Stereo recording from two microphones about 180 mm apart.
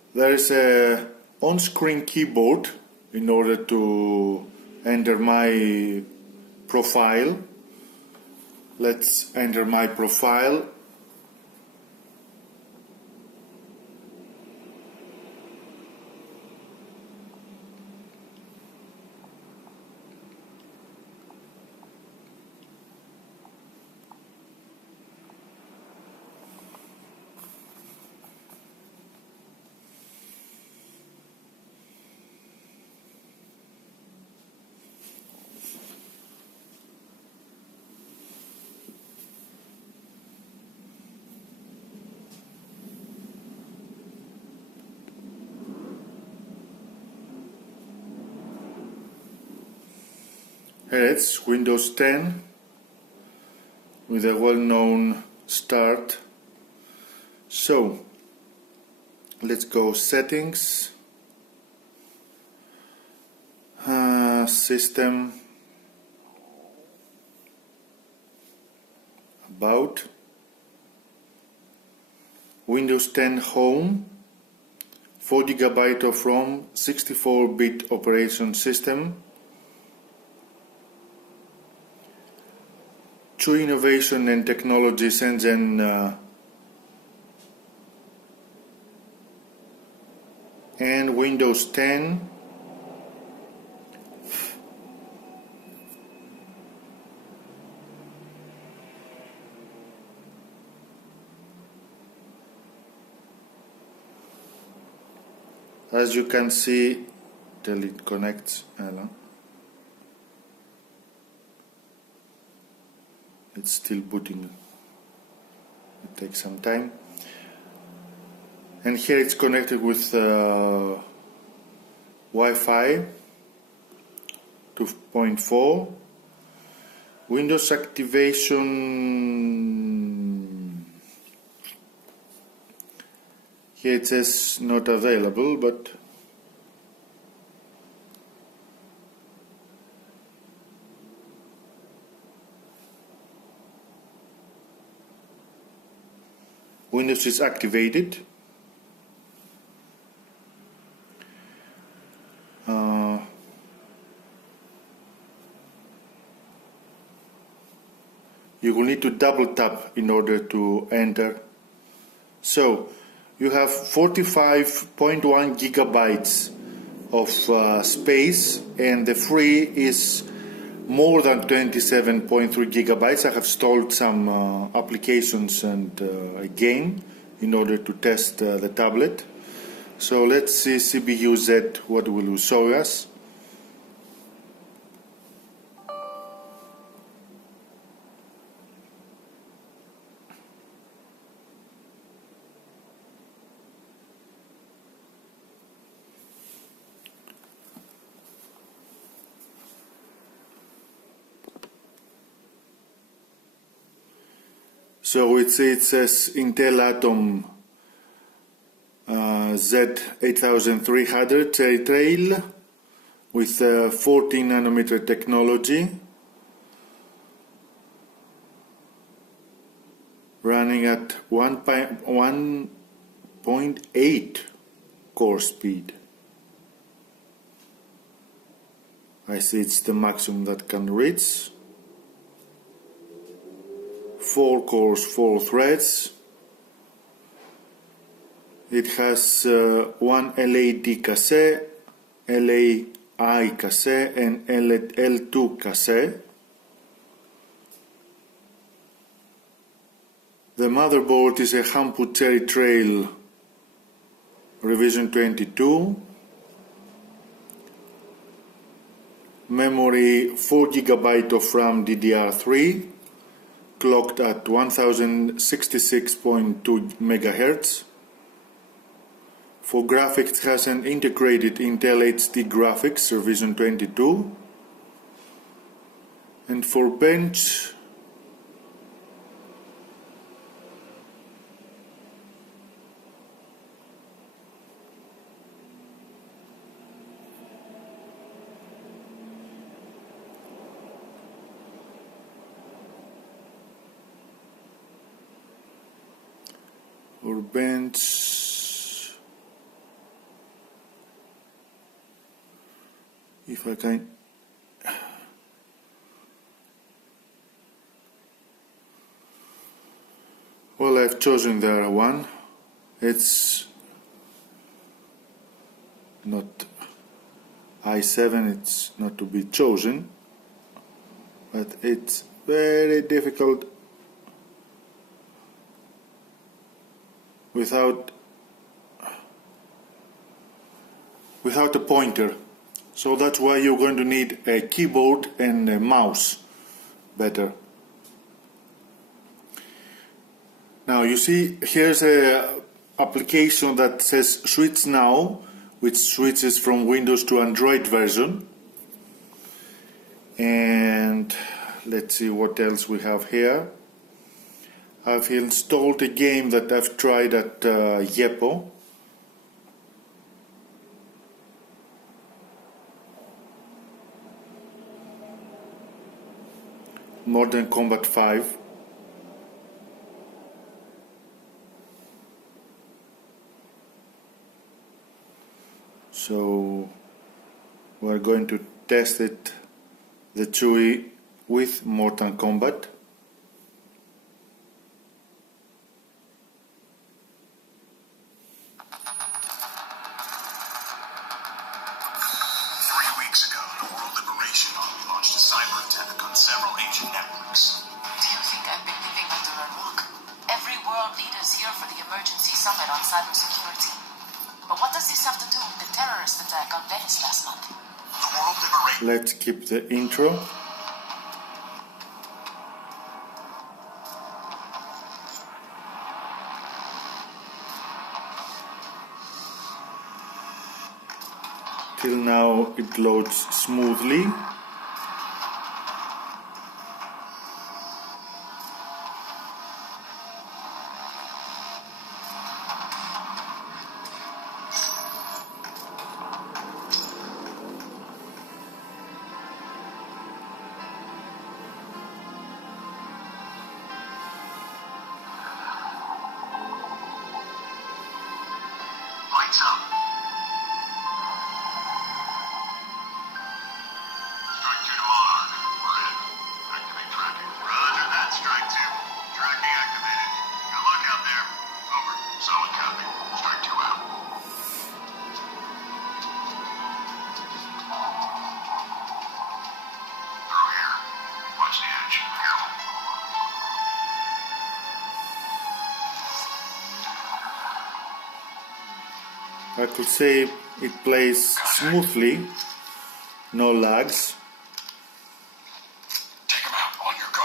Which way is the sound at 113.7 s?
55° right (ahead or behind).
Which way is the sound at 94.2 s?
55° right (ahead or behind).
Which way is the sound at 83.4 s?
55° right (ahead or behind).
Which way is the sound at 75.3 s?
55° right (ahead or behind).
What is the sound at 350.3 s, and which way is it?
Speech, 60° right (ahead or behind).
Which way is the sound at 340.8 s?
55° right (ahead or behind).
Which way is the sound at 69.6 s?
55° right (ahead or behind).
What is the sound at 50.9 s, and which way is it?
Speech, 55° right (ahead or behind).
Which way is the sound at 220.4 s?
55° right (ahead or behind).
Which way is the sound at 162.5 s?
55° right (ahead or behind).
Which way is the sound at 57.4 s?
60° right (ahead or behind).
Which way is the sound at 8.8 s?
45° right (ahead or behind).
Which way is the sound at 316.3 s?
55° right (ahead or behind).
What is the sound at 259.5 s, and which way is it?
Speech, 55° right (ahead or behind).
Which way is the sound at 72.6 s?
55° right (ahead or behind).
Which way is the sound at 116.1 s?
55° right (ahead or behind).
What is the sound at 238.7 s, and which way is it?
Speech, 55° right (ahead or behind).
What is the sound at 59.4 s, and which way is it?
Speech, 60° right (ahead or behind).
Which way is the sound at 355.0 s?
55° right (ahead or behind).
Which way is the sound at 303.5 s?
60° right (ahead or behind).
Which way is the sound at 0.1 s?
55° right (ahead or behind).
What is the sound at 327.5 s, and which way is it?
Speech, 55° right (ahead or behind).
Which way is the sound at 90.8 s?
55° right (ahead or behind).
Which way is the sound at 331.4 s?
55° right (ahead or behind).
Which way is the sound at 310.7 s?
55° right (ahead or behind).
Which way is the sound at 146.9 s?
55° right (ahead or behind).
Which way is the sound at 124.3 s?
55° right (ahead or behind).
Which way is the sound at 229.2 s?
55° right (ahead or behind).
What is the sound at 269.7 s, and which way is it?
Speech, 55° right (ahead or behind).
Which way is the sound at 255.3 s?
55° right (ahead or behind).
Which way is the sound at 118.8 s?
55° right (ahead or behind).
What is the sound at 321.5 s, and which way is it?
Speech, 55° right (ahead or behind).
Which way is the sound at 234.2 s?
55° right (ahead or behind).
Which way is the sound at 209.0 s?
55° right (ahead or behind).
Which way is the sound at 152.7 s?
55° right (ahead or behind).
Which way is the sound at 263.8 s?
50° right (ahead or behind).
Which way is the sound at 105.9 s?
55° right (ahead or behind).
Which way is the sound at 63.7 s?
60° right (ahead or behind).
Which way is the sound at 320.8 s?
50° right (ahead or behind).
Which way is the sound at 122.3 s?
50° right (ahead or behind).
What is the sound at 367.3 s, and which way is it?
Speech, 60° right (ahead or behind).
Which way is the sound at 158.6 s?
60° right (ahead or behind).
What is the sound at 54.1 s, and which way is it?
Speech, 55° right (ahead or behind).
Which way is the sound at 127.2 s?
55° right (ahead or behind).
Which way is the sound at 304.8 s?
55° right (ahead or behind).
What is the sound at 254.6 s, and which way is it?
Speech, 55° right (ahead or behind).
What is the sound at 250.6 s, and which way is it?
Speech, 55° right (ahead or behind).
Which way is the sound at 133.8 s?
55° right (ahead or behind).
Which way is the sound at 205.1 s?
55° right (ahead or behind).